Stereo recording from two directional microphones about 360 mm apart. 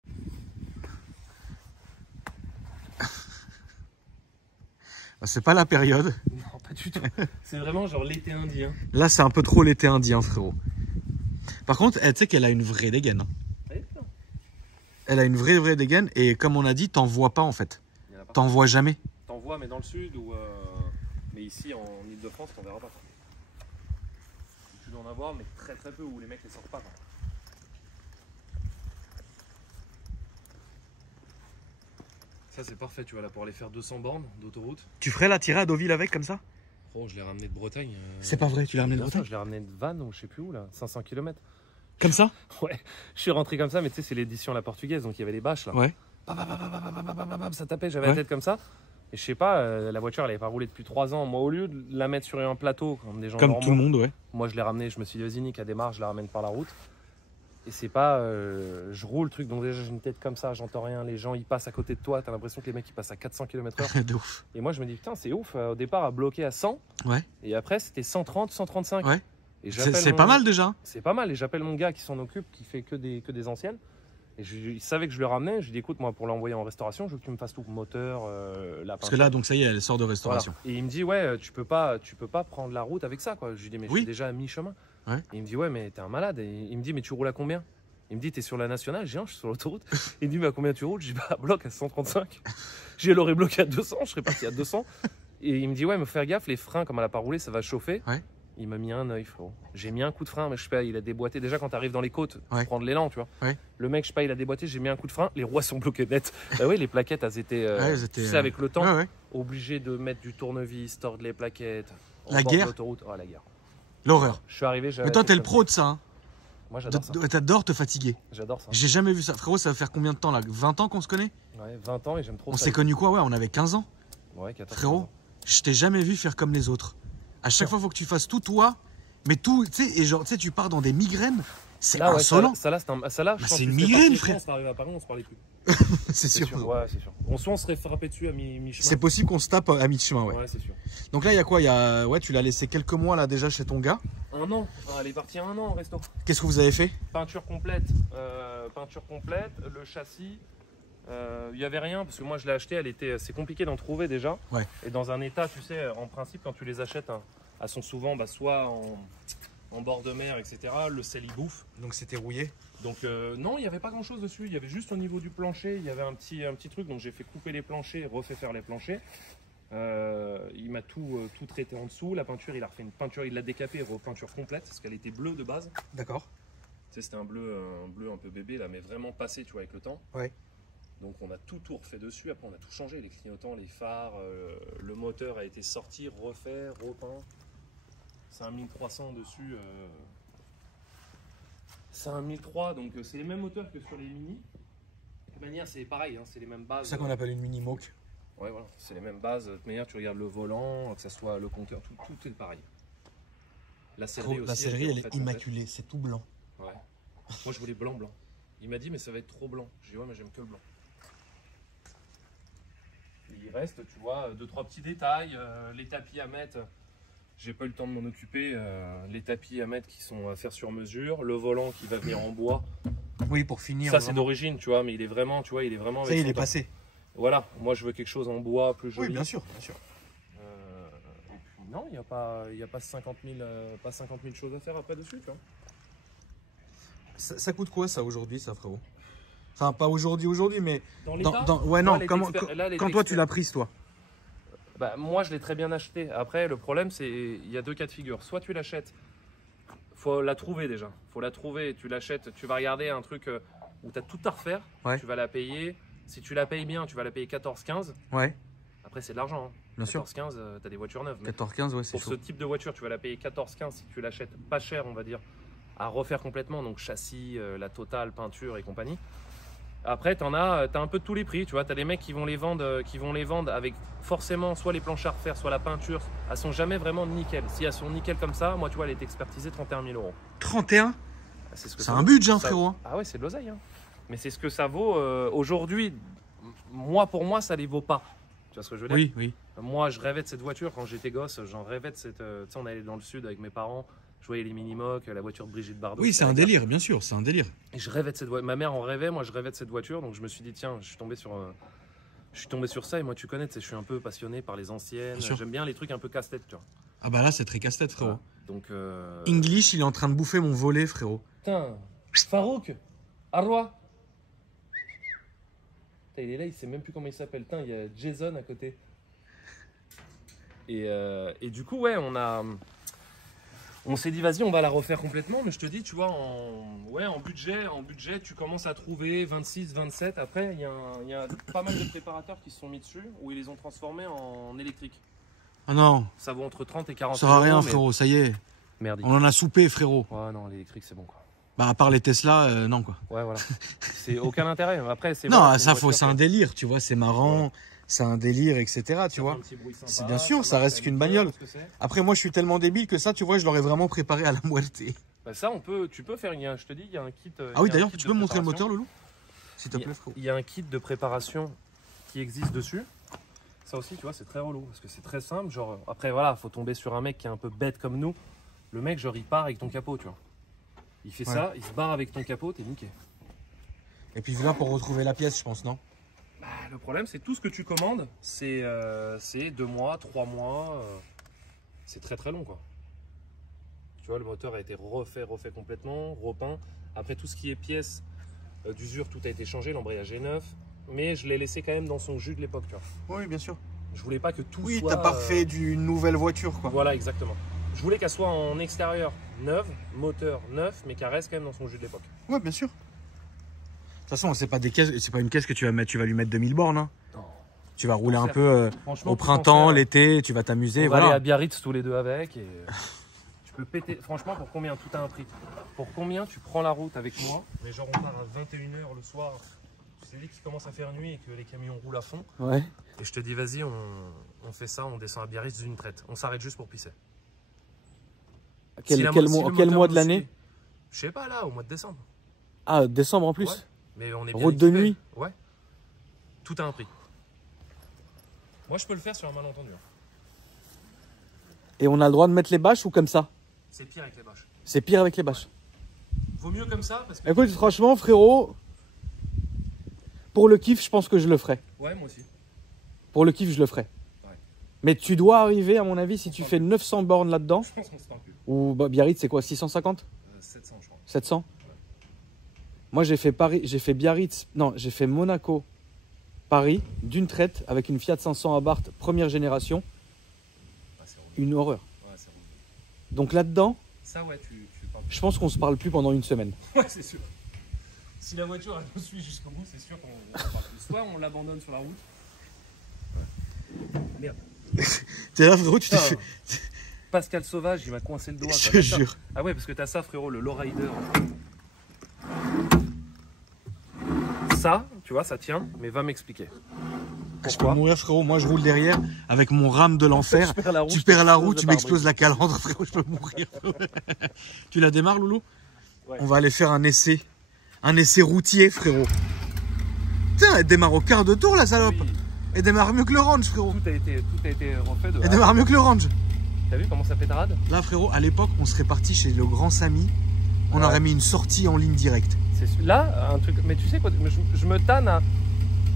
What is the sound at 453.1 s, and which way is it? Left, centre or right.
Speech, centre.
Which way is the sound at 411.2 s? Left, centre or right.
Centre.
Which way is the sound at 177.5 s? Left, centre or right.
Right.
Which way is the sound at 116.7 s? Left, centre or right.
Centre.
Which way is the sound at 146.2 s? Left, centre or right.
Centre.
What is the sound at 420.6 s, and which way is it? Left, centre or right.
Speech, centre.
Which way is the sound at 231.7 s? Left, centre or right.
Centre.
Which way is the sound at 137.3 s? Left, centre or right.
Centre.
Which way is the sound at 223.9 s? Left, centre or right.
Right.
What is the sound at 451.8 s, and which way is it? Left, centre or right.
Speech, right.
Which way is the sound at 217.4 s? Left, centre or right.
Right.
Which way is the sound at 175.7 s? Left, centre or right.
Centre.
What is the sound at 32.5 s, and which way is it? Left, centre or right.
Speech, left.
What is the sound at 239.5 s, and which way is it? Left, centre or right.
A man's voice, centre.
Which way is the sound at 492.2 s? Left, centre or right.
Centre.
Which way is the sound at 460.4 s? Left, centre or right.
Right.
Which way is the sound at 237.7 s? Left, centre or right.
Centre.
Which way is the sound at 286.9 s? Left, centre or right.
Centre.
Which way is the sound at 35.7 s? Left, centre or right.
Centre.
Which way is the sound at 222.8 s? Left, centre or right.
Centre.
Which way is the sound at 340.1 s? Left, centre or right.
Centre.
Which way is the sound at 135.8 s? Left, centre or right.
Centre.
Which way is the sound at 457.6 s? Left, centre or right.
Right.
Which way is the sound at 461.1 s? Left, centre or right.
Centre.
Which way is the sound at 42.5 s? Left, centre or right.
Centre.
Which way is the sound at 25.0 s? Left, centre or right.
Centre.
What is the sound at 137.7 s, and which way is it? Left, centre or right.
Speech, left.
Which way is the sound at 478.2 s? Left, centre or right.
Centre.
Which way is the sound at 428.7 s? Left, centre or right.
Centre.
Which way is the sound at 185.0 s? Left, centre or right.
Right.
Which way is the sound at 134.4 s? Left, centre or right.
Left.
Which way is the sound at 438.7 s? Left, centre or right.
Left.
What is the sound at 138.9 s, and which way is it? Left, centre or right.
A man's voice, centre.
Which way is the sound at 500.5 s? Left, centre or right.
Centre.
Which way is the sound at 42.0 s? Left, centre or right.
Centre.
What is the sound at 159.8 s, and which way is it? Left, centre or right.
Speech, right.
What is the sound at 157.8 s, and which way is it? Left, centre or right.
Speech, right.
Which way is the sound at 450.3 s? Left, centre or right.
Centre.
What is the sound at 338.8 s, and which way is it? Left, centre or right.
Speech, centre.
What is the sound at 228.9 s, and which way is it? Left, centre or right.
Speech, centre.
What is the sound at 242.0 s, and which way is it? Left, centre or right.
Speech, centre.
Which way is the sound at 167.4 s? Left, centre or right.
Right.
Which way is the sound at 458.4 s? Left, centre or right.
Centre.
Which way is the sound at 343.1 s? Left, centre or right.
Centre.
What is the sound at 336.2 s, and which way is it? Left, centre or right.
Speech, centre.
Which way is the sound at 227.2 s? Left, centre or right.
Right.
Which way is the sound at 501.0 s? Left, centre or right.
Centre.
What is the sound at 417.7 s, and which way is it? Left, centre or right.
Speech, right.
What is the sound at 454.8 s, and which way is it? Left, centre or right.
A man's voice, centre.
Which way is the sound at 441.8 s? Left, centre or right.
Centre.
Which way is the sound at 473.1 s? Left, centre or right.
Centre.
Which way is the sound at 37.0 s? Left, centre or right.
Left.